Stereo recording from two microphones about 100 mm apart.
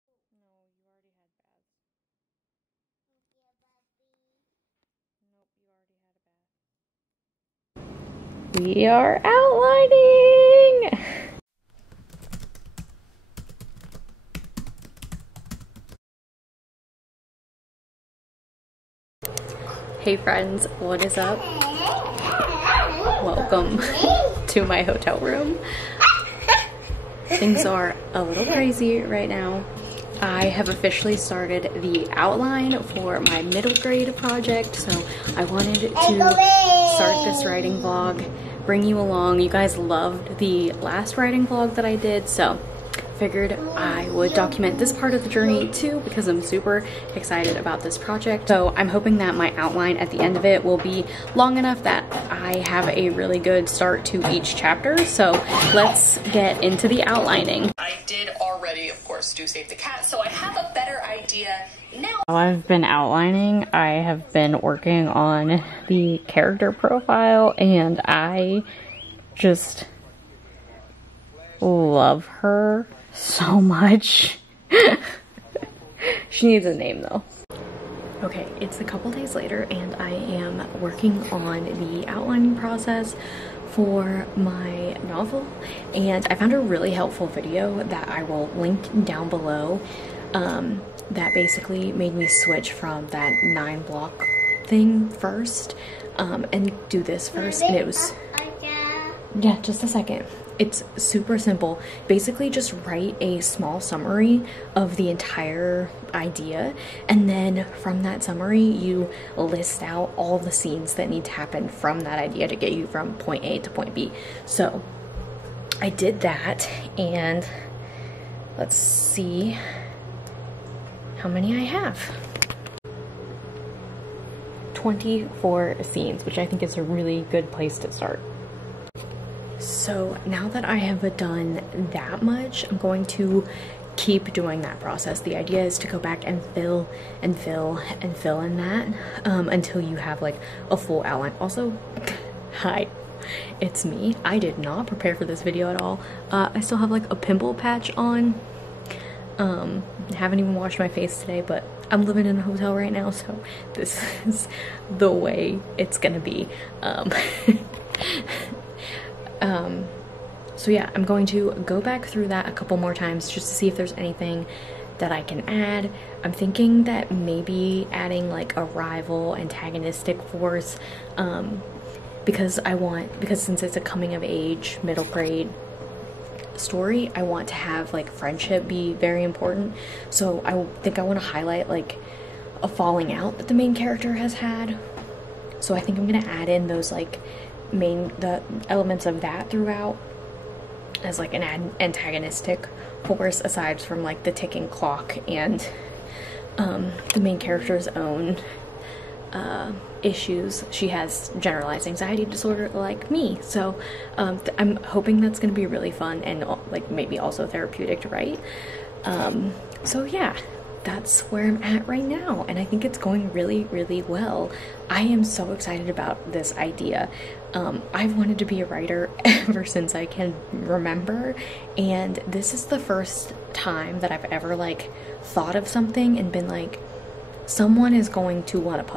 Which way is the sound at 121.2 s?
10° right (ahead or behind).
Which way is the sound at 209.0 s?
20° right (ahead or behind).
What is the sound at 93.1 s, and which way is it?
A woman's voice, centre (ahead or behind).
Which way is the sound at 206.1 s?
Centre (ahead or behind).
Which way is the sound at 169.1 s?
5° right (ahead or behind).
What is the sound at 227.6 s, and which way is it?
Speech, 5° right (ahead or behind).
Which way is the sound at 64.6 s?
15° left (ahead or behind).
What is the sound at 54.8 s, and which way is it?
Speech, 15° left (ahead or behind).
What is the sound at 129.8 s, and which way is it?
A woman's voice, 15° right (ahead or behind).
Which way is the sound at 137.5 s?
5° right (ahead or behind).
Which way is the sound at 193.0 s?
15° left (ahead or behind).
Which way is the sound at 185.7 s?
5° right (ahead or behind).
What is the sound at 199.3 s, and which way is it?
A woman's voice, 5° left (ahead or behind).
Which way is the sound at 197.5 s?
10° left (ahead or behind).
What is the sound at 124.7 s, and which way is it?
A woman's voice, 15° right (ahead or behind).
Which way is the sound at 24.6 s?
5° left (ahead or behind).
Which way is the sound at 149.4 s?
Centre (ahead or behind).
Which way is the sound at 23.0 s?
15° right (ahead or behind).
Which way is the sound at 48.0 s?
10° right (ahead or behind).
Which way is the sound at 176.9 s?
10° right (ahead or behind).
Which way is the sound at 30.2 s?
15° right (ahead or behind).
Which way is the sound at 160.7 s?
Centre (ahead or behind).